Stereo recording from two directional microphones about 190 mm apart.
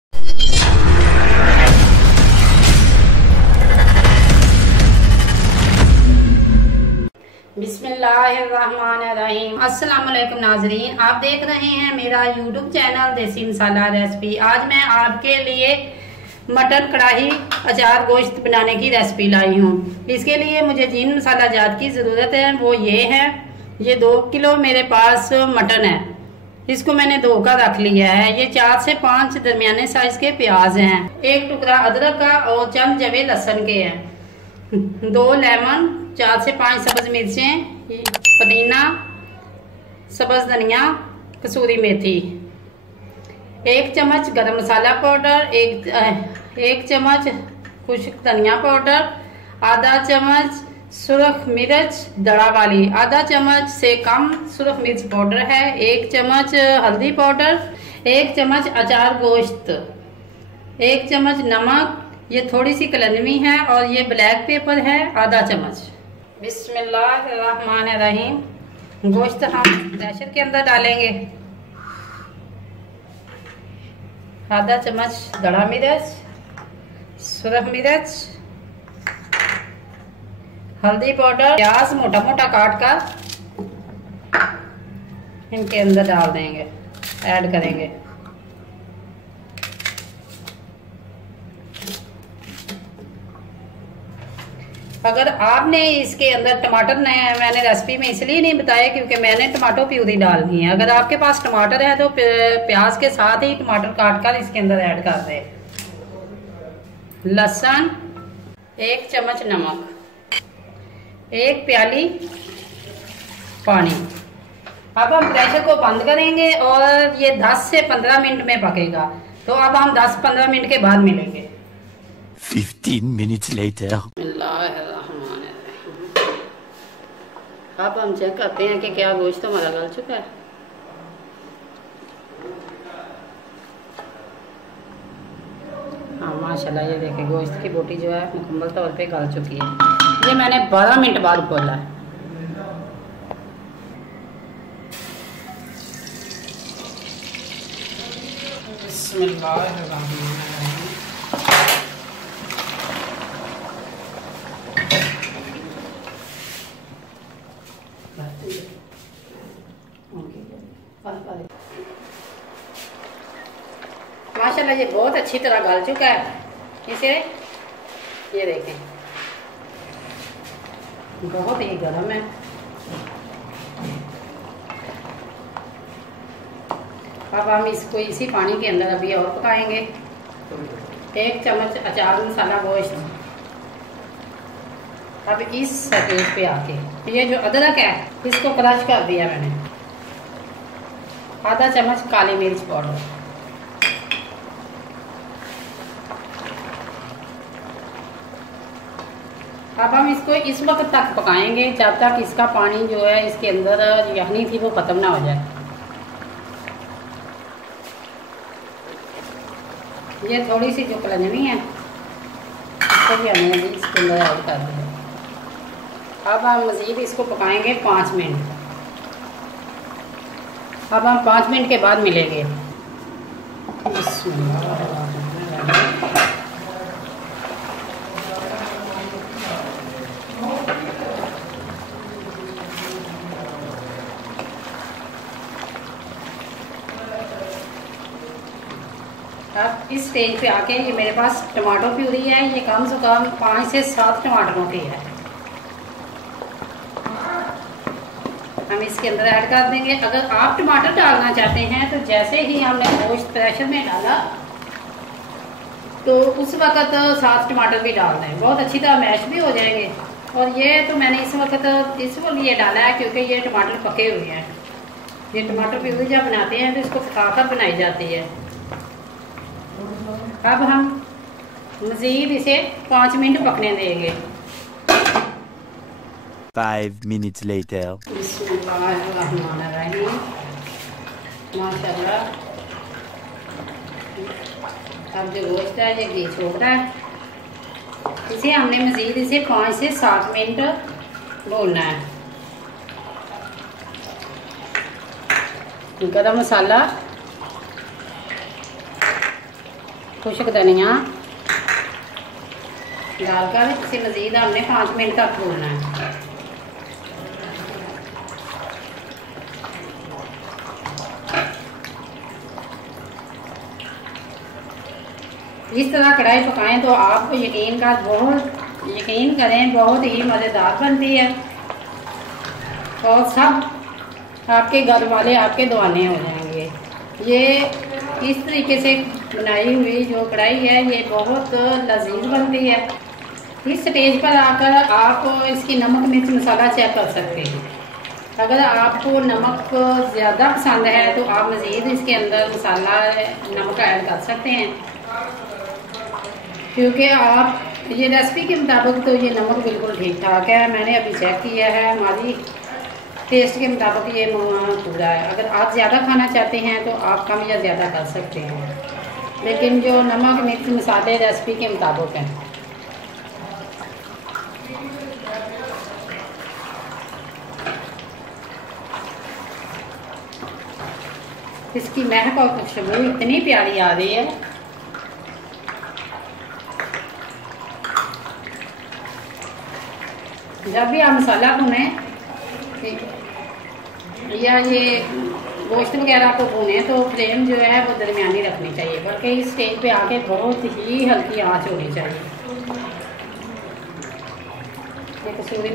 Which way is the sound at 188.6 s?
35° left (ahead or behind).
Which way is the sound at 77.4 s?
50° right (ahead or behind).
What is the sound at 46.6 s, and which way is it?
A woman's voice, 55° right (ahead or behind).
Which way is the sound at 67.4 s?
50° right (ahead or behind).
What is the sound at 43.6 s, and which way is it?
A woman's voice, 55° right (ahead or behind).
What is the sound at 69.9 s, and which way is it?
A woman's voice, 50° right (ahead or behind).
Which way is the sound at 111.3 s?
50° right (ahead or behind).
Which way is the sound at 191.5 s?
35° left (ahead or behind).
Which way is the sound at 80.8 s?
50° right (ahead or behind).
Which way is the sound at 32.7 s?
50° right (ahead or behind).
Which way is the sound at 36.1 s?
55° right (ahead or behind).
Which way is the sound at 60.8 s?
50° right (ahead or behind).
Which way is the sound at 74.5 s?
50° right (ahead or behind).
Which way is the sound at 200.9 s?
30° left (ahead or behind).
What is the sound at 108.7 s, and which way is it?
A woman's voice, 50° right (ahead or behind).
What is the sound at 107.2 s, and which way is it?
A woman's voice, 50° right (ahead or behind).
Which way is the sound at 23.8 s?
45° right (ahead or behind).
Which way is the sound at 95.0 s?
45° right (ahead or behind).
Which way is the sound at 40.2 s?
55° right (ahead or behind).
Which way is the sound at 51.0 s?
50° right (ahead or behind).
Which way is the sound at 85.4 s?
50° right (ahead or behind).